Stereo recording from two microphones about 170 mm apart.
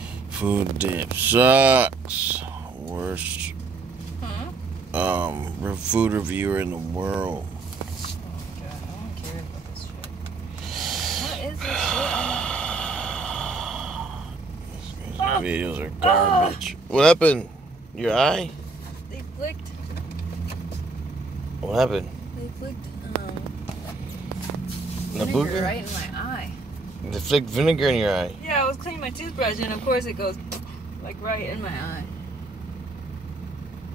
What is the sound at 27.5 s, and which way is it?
Speech, centre (ahead or behind).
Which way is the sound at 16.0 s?
35° left (ahead or behind).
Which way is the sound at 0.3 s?
10° right (ahead or behind).